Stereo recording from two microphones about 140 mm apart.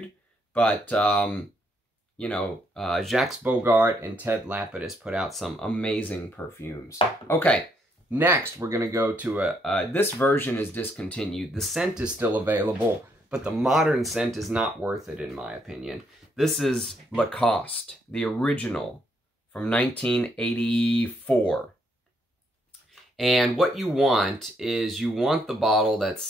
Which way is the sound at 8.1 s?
15° right (ahead or behind).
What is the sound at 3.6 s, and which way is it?
Speech, 15° right (ahead or behind).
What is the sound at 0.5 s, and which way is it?
Speech, 10° left (ahead or behind).